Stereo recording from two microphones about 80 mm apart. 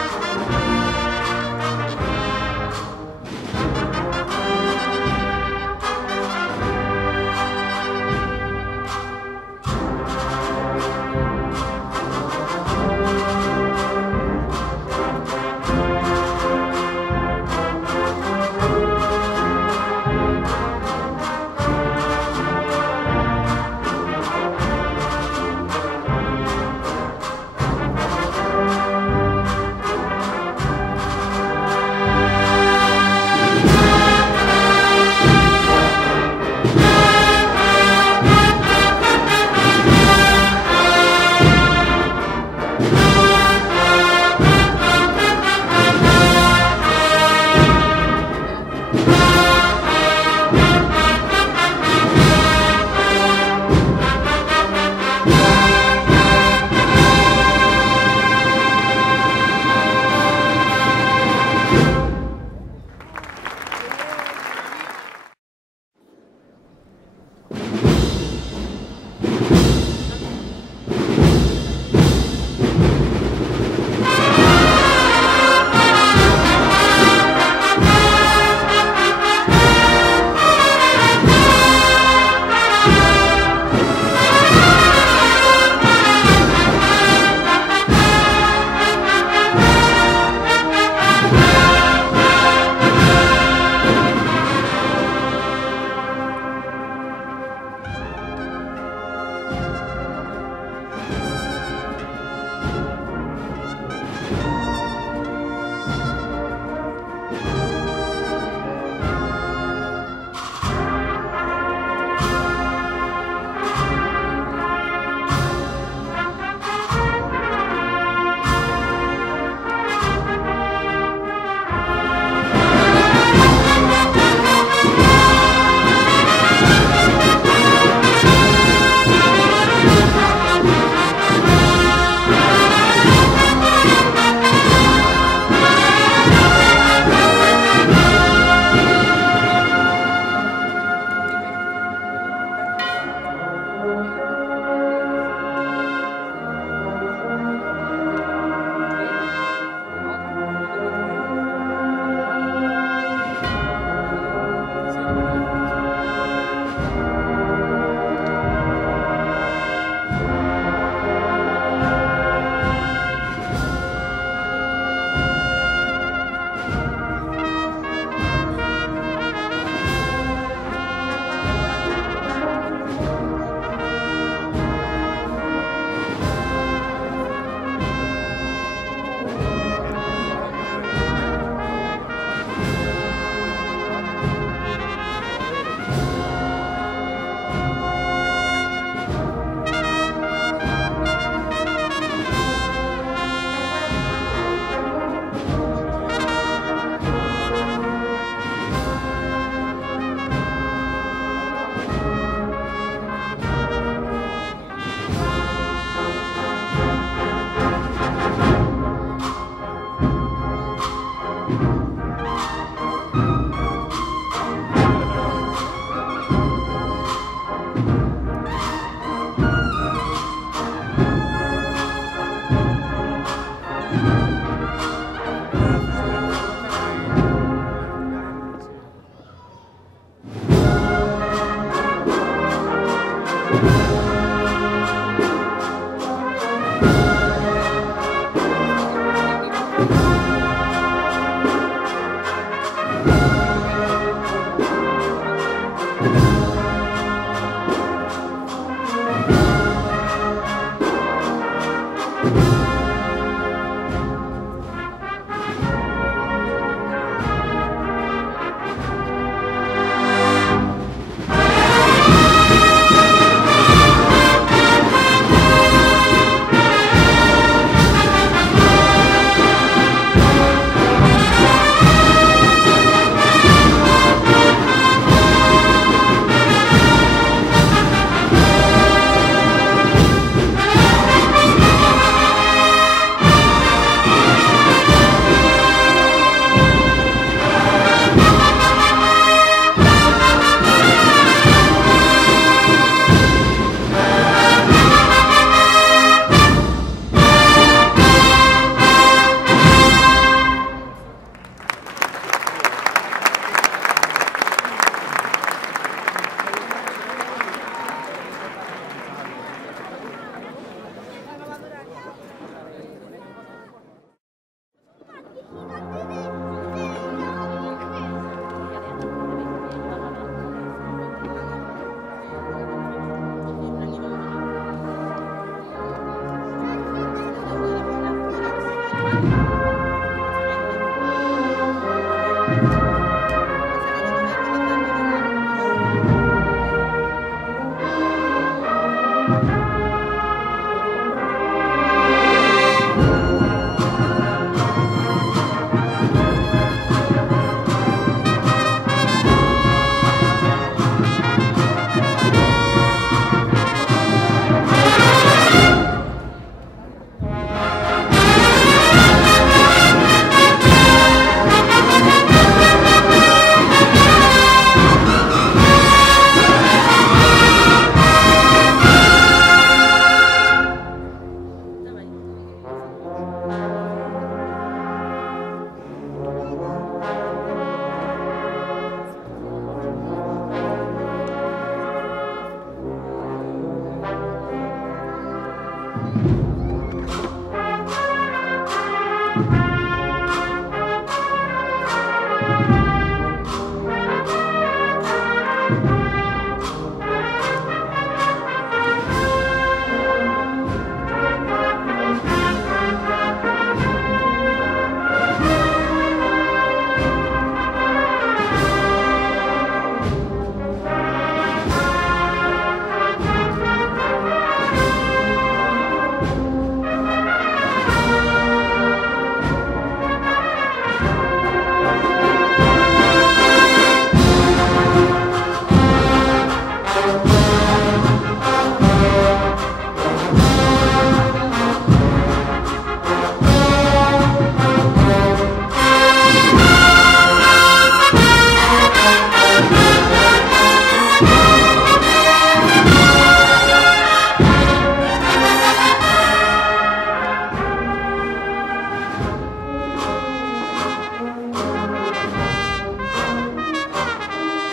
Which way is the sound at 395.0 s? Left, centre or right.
Centre.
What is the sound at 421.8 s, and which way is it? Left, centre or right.
Music, centre.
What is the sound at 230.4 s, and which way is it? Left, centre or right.
Music, centre.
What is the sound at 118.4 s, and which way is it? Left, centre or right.
Music, centre.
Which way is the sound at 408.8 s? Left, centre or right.
Centre.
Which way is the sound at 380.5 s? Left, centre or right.
Centre.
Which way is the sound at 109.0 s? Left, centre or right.
Centre.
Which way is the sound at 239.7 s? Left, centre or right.
Centre.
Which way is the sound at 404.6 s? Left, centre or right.
Centre.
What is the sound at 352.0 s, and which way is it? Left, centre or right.
Music, centre.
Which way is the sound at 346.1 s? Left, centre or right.
Centre.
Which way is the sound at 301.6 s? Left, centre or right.
Right.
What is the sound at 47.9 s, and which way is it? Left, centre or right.
Music, centre.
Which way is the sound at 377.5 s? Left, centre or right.
Centre.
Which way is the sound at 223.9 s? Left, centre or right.
Centre.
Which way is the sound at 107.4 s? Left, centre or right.
Centre.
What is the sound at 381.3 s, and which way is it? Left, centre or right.
Music, centre.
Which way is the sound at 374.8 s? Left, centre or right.
Centre.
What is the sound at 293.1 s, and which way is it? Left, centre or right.
Music, centre.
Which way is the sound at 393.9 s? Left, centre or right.
Centre.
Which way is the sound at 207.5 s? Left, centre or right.
Centre.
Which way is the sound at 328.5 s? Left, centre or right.
Centre.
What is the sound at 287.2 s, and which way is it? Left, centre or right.
Music, centre.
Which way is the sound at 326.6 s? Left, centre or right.
Right.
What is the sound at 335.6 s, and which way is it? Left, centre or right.
Music, centre.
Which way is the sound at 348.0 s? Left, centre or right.
Centre.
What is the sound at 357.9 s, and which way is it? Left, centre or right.
Music, centre.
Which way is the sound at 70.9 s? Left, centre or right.
Centre.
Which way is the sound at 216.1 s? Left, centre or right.
Centre.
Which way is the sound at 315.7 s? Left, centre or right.
Centre.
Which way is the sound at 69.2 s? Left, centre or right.
Centre.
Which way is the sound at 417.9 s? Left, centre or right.
Centre.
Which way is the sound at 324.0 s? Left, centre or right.
Centre.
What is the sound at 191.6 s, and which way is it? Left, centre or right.
Brass instrument, centre.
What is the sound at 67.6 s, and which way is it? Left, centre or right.
Music, centre.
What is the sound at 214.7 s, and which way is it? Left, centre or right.
Music, centre.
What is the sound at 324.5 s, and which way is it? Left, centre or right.
Music, centre.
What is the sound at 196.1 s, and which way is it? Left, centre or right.
Brass instrument, centre.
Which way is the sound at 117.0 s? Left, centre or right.
Centre.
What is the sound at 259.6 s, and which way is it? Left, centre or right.
Music, centre.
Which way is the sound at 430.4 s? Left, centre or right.
Centre.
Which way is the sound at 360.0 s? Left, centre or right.
Centre.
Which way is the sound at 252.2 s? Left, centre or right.
Centre.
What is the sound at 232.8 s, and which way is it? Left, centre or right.
Brass instrument, centre.